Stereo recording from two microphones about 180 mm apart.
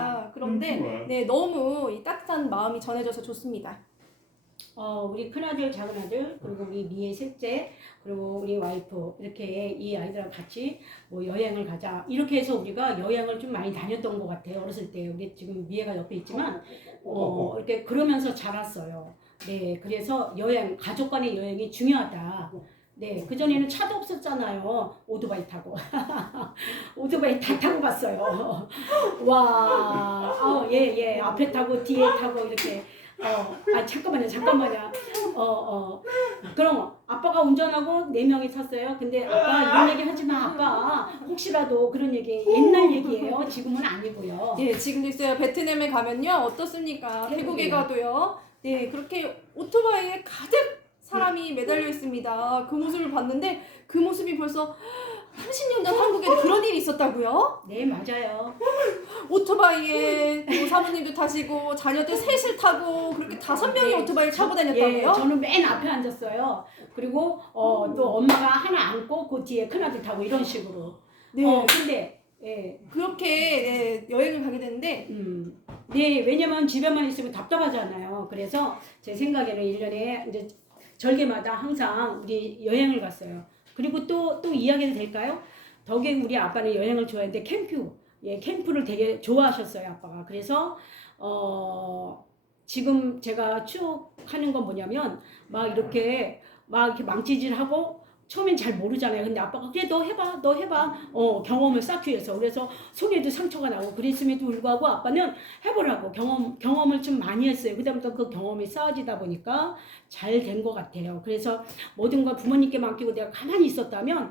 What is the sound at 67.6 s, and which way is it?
A woman's voice, 35° right (ahead or behind).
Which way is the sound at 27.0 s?
35° right (ahead or behind).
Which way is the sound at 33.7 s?
35° right (ahead or behind).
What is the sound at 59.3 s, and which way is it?
A woman's voice, 30° left (ahead or behind).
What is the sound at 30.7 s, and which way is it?
A woman's voice, 35° right (ahead or behind).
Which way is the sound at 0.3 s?
35° left (ahead or behind).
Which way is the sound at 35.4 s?
35° right (ahead or behind).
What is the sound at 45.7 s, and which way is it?
A woman's voice, 30° left (ahead or behind).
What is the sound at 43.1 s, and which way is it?
A woman's voice, 40° right (ahead or behind).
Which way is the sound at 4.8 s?
35° right (ahead or behind).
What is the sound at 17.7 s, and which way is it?
Speech, 35° right (ahead or behind).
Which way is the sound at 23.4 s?
35° right (ahead or behind).